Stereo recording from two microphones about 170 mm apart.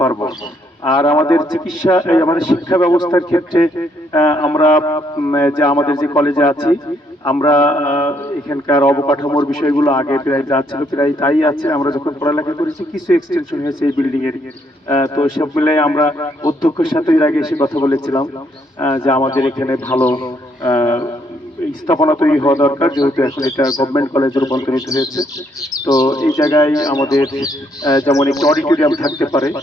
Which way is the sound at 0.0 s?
20° left (ahead or behind).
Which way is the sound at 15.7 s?
20° left (ahead or behind).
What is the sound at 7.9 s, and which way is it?
A man's voice, 20° left (ahead or behind).